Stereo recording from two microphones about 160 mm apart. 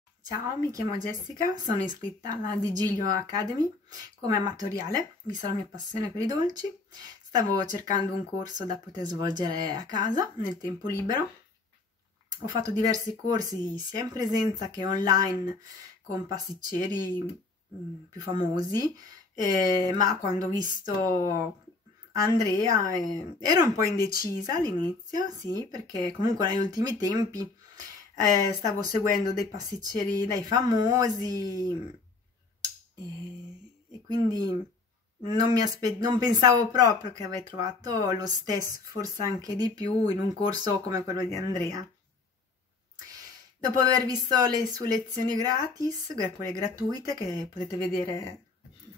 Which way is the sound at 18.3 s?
25° right (ahead or behind).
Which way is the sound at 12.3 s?
25° right (ahead or behind).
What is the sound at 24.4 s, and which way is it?
Speech, 25° right (ahead or behind).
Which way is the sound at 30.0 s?
25° right (ahead or behind).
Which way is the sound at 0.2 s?
20° right (ahead or behind).